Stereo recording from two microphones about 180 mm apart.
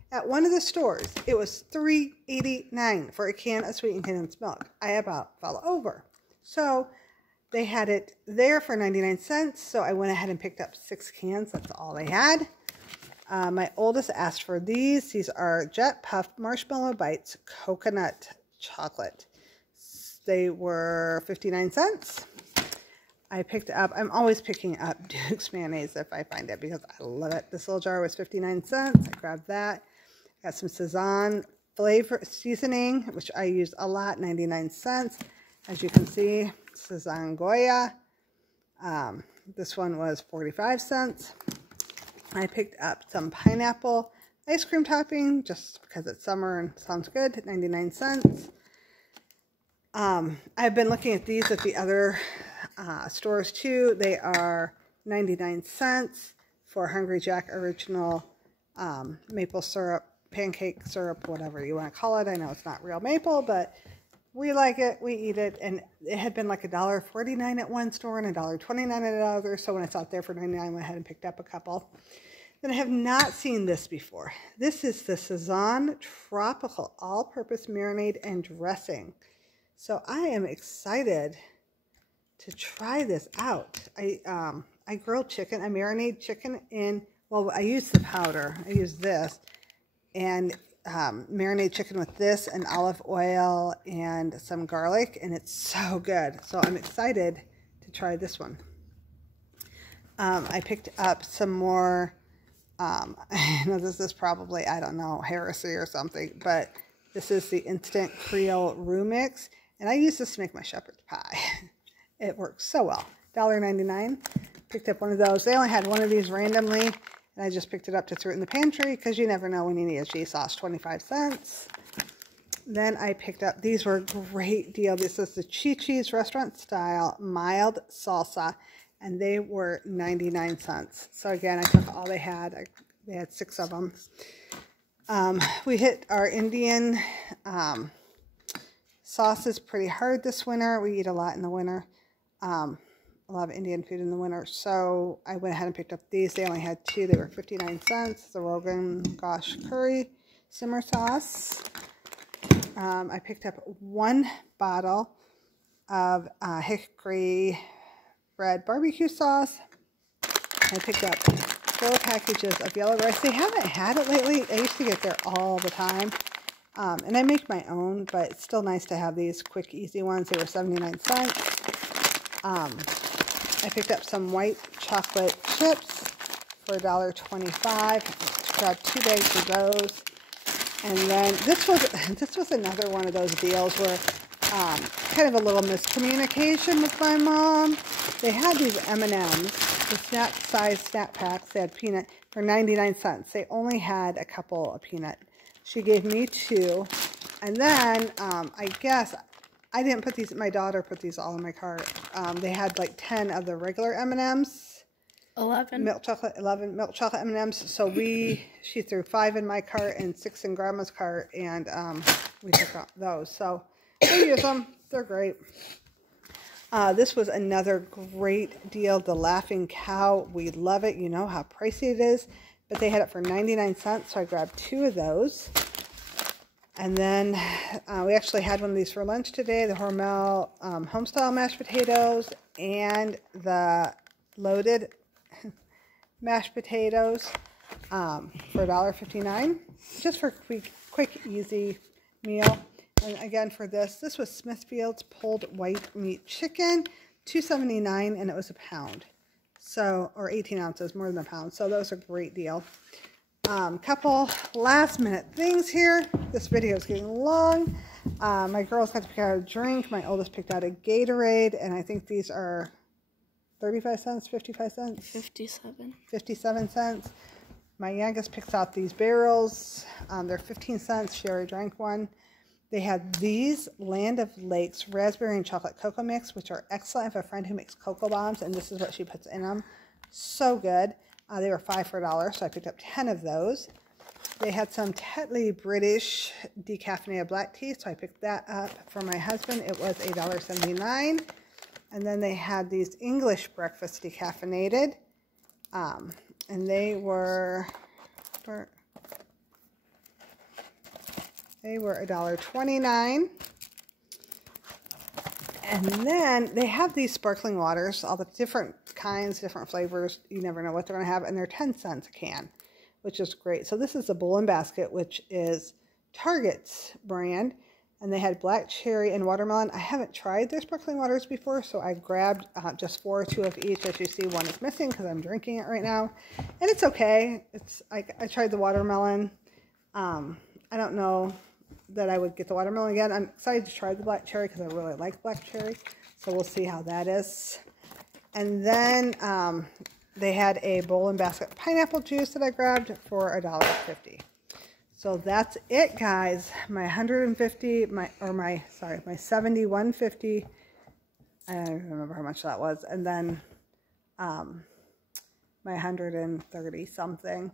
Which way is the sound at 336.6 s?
15° right (ahead or behind).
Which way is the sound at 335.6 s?
65° left (ahead or behind).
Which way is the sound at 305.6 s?
10° right (ahead or behind).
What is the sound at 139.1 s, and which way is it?
Speech, centre (ahead or behind).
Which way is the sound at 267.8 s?
5° left (ahead or behind).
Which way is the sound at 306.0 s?
10° right (ahead or behind).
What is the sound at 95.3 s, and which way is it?
Speech, centre (ahead or behind).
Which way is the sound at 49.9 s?
Centre (ahead or behind).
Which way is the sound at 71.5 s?
5° right (ahead or behind).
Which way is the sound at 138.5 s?
Centre (ahead or behind).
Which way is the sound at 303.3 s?
55° left (ahead or behind).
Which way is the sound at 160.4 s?
5° right (ahead or behind).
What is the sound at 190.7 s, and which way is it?
A woman's voice, 5° right (ahead or behind).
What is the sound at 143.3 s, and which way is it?
Speech, centre (ahead or behind).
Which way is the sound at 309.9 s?
5° right (ahead or behind).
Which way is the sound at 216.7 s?
5° right (ahead or behind).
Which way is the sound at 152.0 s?
25° right (ahead or behind).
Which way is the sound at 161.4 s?
15° right (ahead or behind).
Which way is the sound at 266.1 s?
Centre (ahead or behind).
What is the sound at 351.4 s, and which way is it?
Speech, 10° right (ahead or behind).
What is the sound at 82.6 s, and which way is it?
Speech, centre (ahead or behind).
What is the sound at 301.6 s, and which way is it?
Speech, 5° right (ahead or behind).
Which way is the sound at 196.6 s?
25° right (ahead or behind).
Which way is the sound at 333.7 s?
10° right (ahead or behind).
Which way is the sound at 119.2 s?
5° right (ahead or behind).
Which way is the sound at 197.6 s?
5° right (ahead or behind).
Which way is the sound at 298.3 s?
5° right (ahead or behind).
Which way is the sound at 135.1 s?
Centre (ahead or behind).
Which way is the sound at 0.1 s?
Centre (ahead or behind).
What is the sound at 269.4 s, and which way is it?
Speech, 20° left (ahead or behind).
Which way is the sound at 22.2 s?
20° right (ahead or behind).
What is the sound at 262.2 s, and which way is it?
Speech, centre (ahead or behind).